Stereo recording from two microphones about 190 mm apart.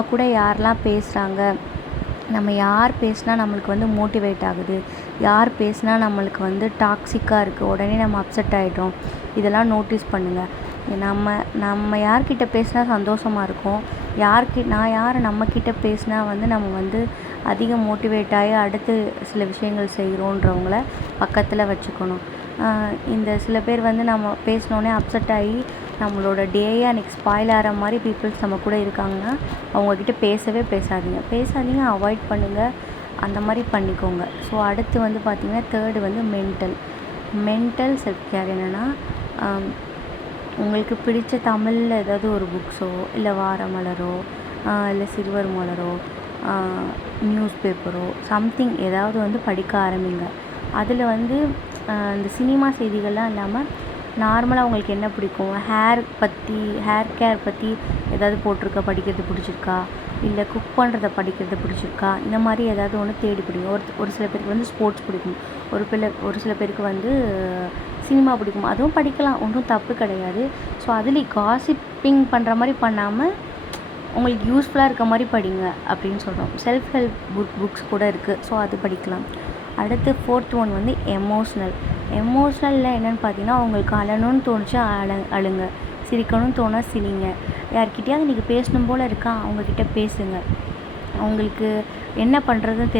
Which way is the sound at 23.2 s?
10° left (ahead or behind).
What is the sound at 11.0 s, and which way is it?
Speech, 15° left (ahead or behind).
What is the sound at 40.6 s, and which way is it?
Speech, centre (ahead or behind).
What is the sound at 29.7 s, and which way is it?
Speech, 10° left (ahead or behind).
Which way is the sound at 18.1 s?
10° left (ahead or behind).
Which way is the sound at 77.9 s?
10° left (ahead or behind).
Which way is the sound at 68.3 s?
10° left (ahead or behind).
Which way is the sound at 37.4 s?
10° left (ahead or behind).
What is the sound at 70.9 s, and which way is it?
A woman's voice, 10° left (ahead or behind).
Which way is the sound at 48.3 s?
10° left (ahead or behind).